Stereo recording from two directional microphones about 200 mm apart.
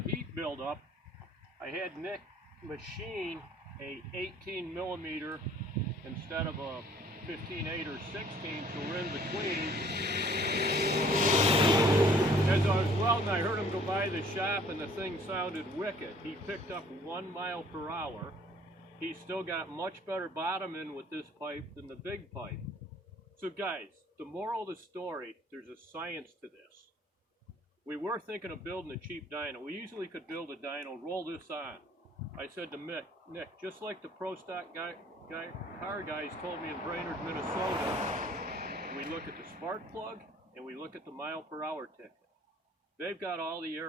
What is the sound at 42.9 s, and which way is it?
Speech, 15° right (ahead or behind).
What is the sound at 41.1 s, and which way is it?
Speech, 10° right (ahead or behind).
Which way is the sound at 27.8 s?
15° right (ahead or behind).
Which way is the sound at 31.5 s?
10° right (ahead or behind).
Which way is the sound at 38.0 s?
40° right (ahead or behind).